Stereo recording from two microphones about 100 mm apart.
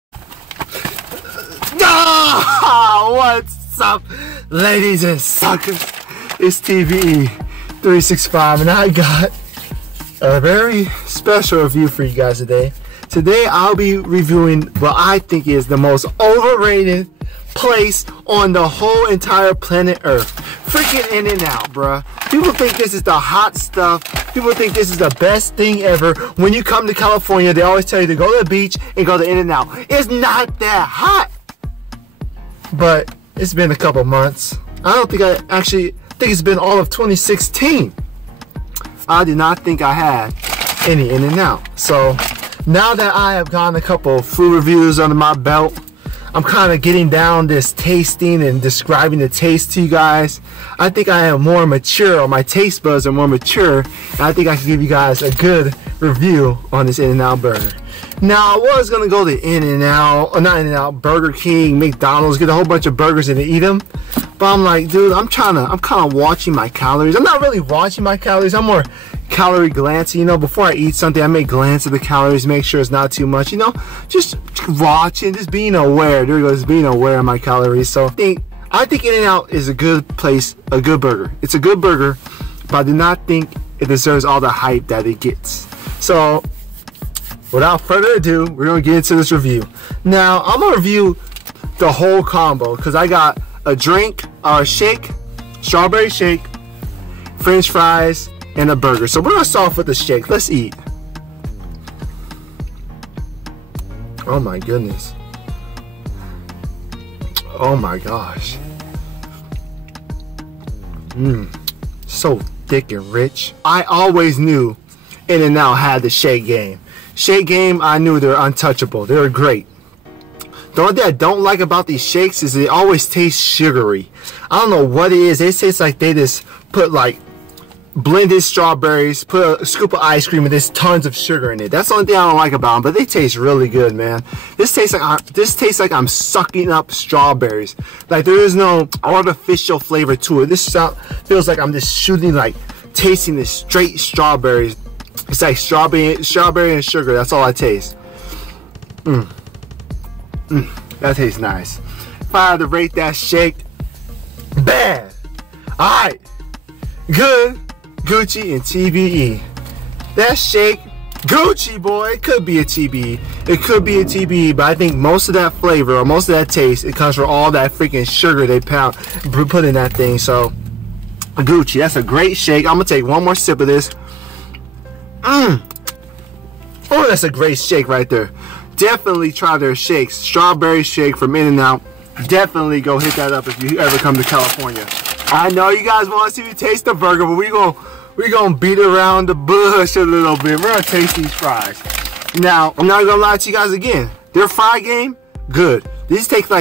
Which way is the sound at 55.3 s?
50° right (ahead or behind).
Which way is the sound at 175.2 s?
25° right (ahead or behind).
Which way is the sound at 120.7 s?
35° right (ahead or behind).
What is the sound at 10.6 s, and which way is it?
Speech, 40° right (ahead or behind).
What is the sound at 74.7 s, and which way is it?
Speech, 25° right (ahead or behind).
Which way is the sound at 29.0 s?
30° right (ahead or behind).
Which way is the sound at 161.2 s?
30° right (ahead or behind).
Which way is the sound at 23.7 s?
25° right (ahead or behind).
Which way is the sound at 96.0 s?
5° right (ahead or behind).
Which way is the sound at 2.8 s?
45° right (ahead or behind).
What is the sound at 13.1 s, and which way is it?
Speech, 40° right (ahead or behind).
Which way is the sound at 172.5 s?
20° right (ahead or behind).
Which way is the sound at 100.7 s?
Centre (ahead or behind).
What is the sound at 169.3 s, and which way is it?
Speech, 45° right (ahead or behind).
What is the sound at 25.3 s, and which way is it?
Speech, 60° right (ahead or behind).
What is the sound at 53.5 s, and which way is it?
Speech, 25° right (ahead or behind).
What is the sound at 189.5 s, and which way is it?
Speech, 25° right (ahead or behind).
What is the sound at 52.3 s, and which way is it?
Speech, 25° right (ahead or behind).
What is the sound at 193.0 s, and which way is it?
A man's voice, 30° right (ahead or behind).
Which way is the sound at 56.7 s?
35° right (ahead or behind).